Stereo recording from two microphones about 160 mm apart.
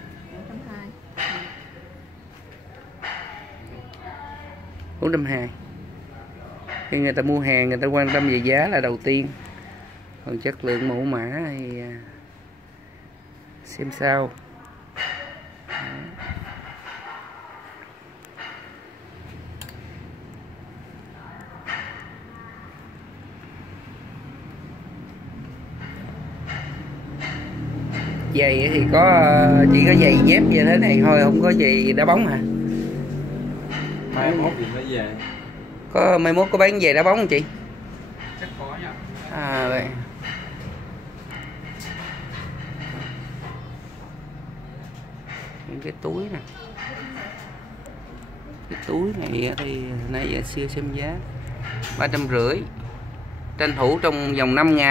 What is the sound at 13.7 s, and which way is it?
Speech, 25° right (ahead or behind).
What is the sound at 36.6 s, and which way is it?
Speech, 5° right (ahead or behind).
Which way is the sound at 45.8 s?
10° right (ahead or behind).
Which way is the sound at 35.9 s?
10° right (ahead or behind).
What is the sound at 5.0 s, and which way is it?
Speech, 20° right (ahead or behind).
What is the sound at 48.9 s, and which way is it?
Speech, 40° right (ahead or behind).